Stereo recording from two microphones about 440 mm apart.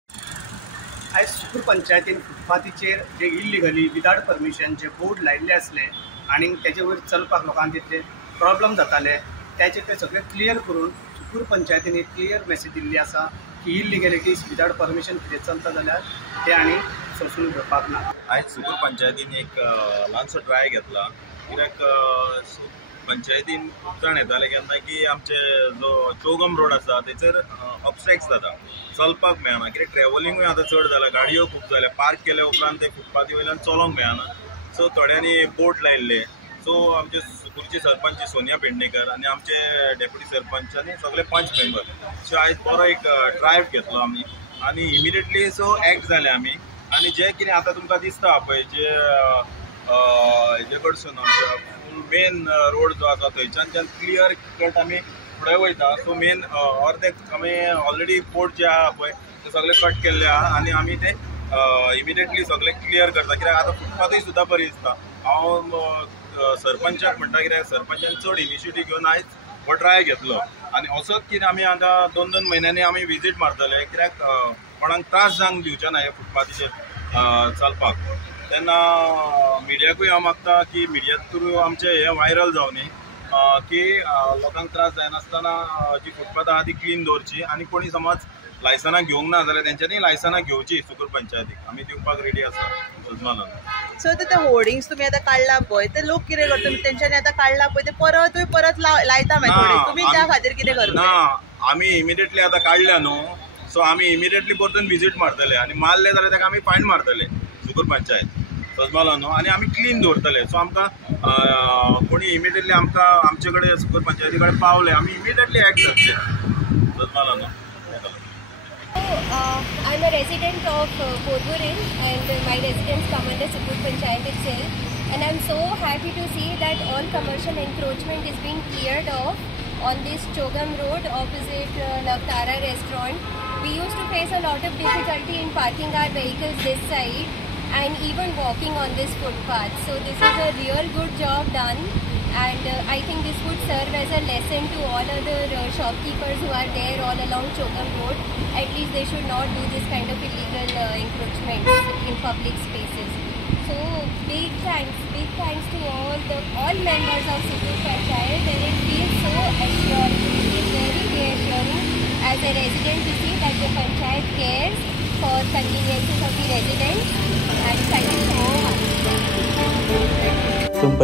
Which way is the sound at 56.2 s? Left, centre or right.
Left.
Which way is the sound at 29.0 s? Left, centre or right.
Left.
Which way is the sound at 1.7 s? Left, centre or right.
Left.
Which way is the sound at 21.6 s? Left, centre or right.
Left.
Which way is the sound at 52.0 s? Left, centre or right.
Left.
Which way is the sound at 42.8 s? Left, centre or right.
Left.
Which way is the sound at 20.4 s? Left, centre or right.
Left.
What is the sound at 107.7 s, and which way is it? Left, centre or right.
Speech, left.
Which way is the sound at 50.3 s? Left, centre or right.
Left.